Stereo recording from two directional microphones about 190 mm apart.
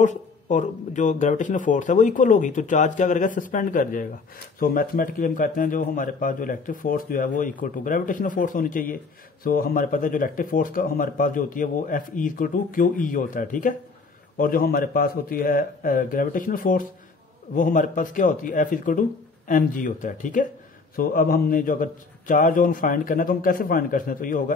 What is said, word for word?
और जो gravitational force है वो इक्वल होगी, तो चार्ज क्या करेगा, सस्पेंड कर जाएगा। सो so, मैथमेटिकली हम कहते हैं जो हमारे पास जो इलेक्ट्रिक फोर्स जो है वो इक्वल टू ग्रेविटेशनल फोर्स होनी चाहिए। सो so, हमारे पास जो इलेक्ट्रिक फोर्स का हमारे पास जो होती है वो F E equal to Q E होता है, ठीक है। और जो हमारे पास होती है ग्रेविटेशनल फोर्स वो हमारे पास क्या होती है, F equal to M G होता है, ठीक है। सो so, अब हमने जो अगर चार्ज ऑन फाइंड करना है तो हम कैसे फाइंड कर सकते हैं, तो ये होगा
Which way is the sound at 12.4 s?
45° left (ahead or behind).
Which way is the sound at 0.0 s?
40° left (ahead or behind).